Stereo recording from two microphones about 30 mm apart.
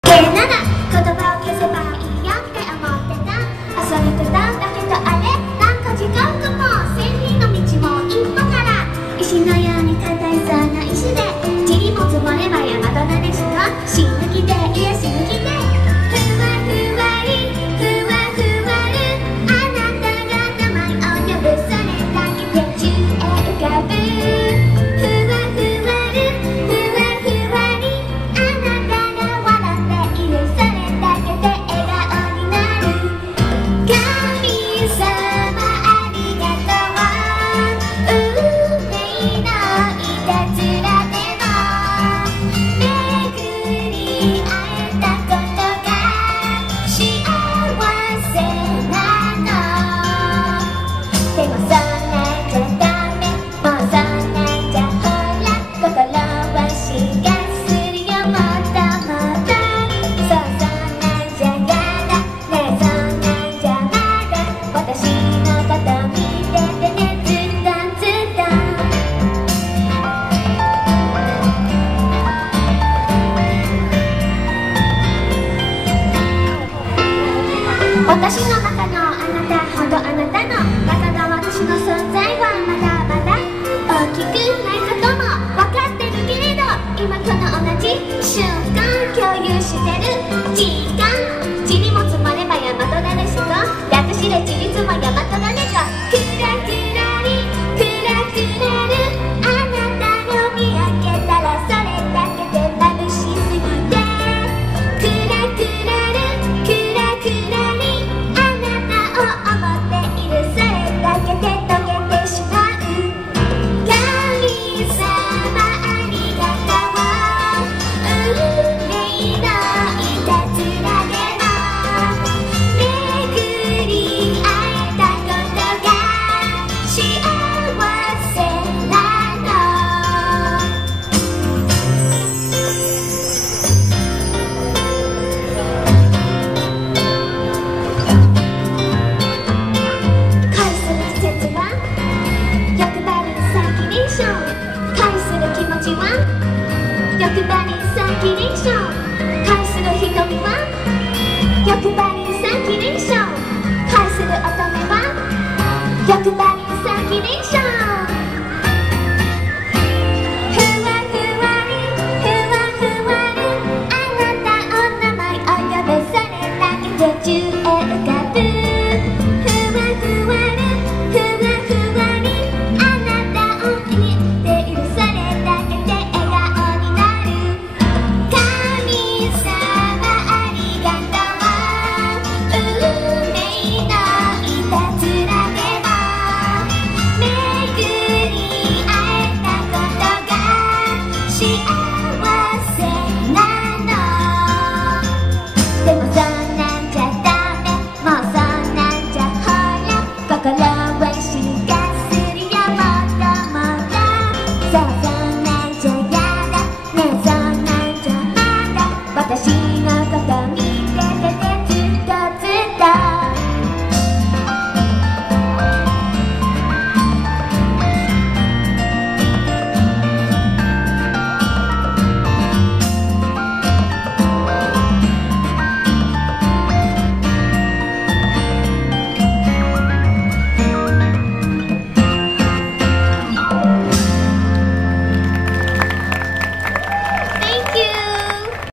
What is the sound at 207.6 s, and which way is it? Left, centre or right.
Music, centre.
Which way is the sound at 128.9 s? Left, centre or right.
Centre.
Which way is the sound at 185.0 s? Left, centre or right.
Centre.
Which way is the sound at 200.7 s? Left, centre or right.
Centre.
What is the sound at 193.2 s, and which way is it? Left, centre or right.
Music, centre.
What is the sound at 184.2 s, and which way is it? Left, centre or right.
Music, centre.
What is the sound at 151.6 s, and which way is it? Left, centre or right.
Music, centre.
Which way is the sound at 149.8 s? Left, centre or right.
Centre.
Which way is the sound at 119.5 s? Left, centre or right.
Centre.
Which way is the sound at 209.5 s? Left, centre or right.
Left.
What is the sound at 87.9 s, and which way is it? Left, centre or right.
Music, centre.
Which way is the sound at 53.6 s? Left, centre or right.
Centre.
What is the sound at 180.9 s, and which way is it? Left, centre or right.
Music, centre.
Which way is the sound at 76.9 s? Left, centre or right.
Centre.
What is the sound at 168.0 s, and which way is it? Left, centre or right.
Music, centre.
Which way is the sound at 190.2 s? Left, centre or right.
Centre.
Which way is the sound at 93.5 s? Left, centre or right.
Centre.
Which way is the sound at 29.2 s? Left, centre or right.
Centre.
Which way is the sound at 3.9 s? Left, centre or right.
Centre.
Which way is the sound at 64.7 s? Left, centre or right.
Centre.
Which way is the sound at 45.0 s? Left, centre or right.
Centre.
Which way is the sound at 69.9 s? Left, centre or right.
Centre.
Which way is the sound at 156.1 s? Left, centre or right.
Centre.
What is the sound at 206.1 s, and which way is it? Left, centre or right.
Jingle bell, centre.